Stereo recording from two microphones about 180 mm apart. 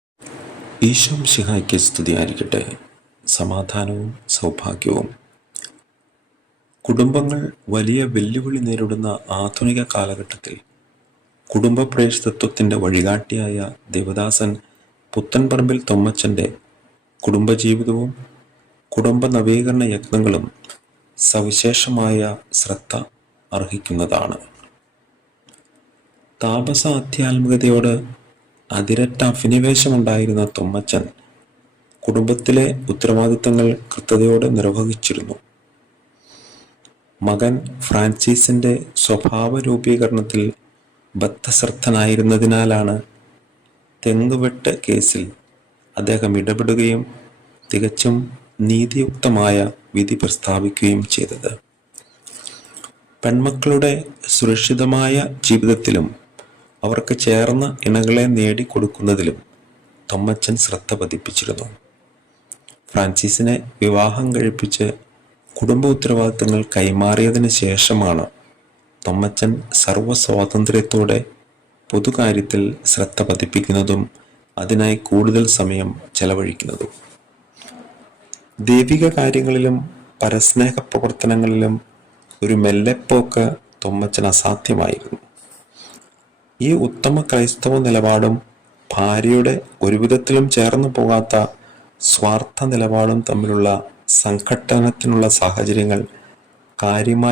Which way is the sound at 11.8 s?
30° right (ahead or behind).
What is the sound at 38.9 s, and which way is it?
Speech, 35° right (ahead or behind).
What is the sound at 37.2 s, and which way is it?
Speech, 30° right (ahead or behind).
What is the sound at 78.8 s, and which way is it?
Speech, 55° right (ahead or behind).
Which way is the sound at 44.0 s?
35° right (ahead or behind).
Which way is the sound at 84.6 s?
55° right (ahead or behind).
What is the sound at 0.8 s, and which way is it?
Speech, 25° right (ahead or behind).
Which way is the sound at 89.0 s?
50° right (ahead or behind).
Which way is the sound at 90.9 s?
30° right (ahead or behind).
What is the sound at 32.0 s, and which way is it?
Speech, 50° right (ahead or behind).